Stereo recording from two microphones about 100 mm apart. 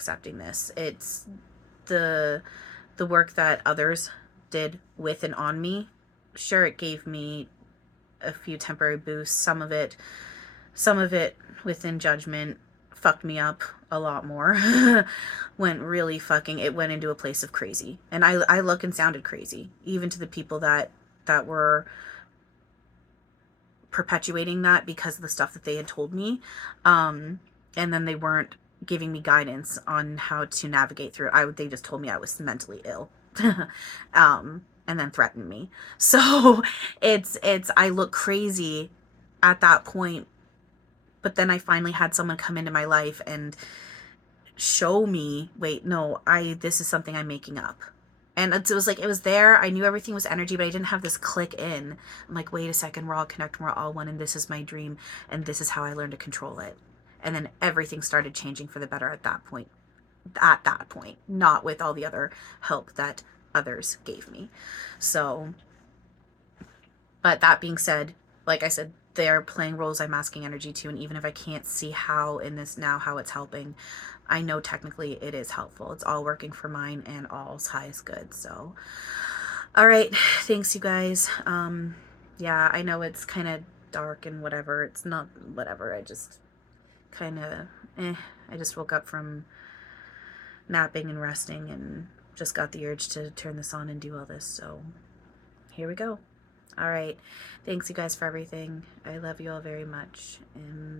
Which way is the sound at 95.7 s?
50° right (ahead or behind).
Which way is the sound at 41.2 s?
55° right (ahead or behind).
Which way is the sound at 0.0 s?
55° right (ahead or behind).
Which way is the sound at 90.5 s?
45° right (ahead or behind).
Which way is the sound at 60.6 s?
60° right (ahead or behind).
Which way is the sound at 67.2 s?
55° right (ahead or behind).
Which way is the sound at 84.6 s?
35° right (ahead or behind).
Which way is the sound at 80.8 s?
50° right (ahead or behind).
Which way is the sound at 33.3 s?
45° right (ahead or behind).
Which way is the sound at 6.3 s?
55° right (ahead or behind).